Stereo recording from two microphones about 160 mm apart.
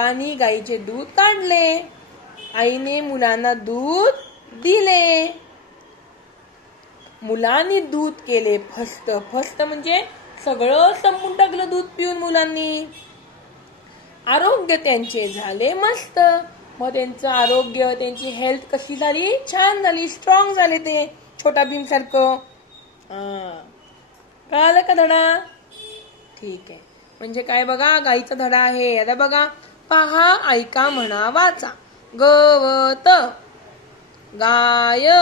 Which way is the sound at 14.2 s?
30° left (ahead or behind).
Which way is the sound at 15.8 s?
25° left (ahead or behind).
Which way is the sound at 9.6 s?
35° left (ahead or behind).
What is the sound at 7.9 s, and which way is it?
Speech, 30° left (ahead or behind).